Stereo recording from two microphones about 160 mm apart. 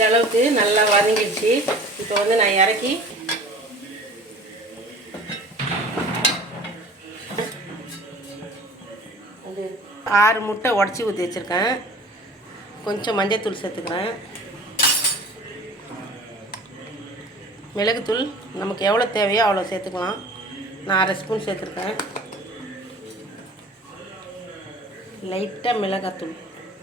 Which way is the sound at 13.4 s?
30° left (ahead or behind).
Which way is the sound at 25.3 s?
35° left (ahead or behind).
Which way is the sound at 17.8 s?
25° left (ahead or behind).